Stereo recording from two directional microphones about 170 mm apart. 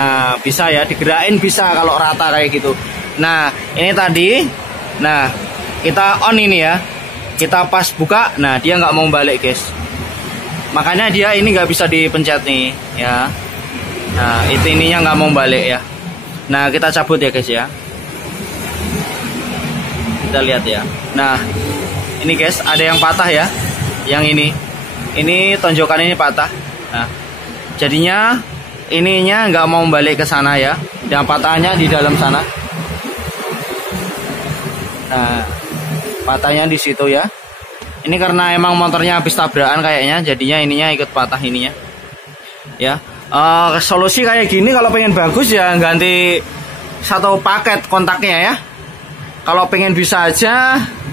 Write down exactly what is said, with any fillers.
Nah, bisa ya, digerakin bisa kalau rata kayak gitu. Nah, ini tadi, nah kita on ini ya, kita pas buka, nah dia nggak mau balik guys. Makanya dia ini nggak bisa dipencet nih ya. Nah, itu ininya nggak mau balik ya. Nah, kita cabut ya guys ya. Kita lihat ya. Nah, ini guys, ada yang patah ya. Yang ini, ini tonjokan ini patah. Nah, jadinya ininya nggak mau balik ke sana ya, yang patahnya di dalam sana. Nah, patahnya di situ ya. Ini karena emang motornya habis tabrakan kayaknya, jadinya ininya ikut patah ininya. Ya, uh, solusi kayak gini kalau pengen bagus ya ganti satu paket kontaknya ya. Kalau pengen bisa aja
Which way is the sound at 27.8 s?
5° left (ahead or behind).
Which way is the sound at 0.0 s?
10° left (ahead or behind).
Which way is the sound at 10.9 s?
Centre (ahead or behind).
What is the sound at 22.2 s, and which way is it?
A man's voice, 5° left (ahead or behind).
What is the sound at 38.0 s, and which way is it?
A man's voice, 10° left (ahead or behind).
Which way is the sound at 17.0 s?
5° left (ahead or behind).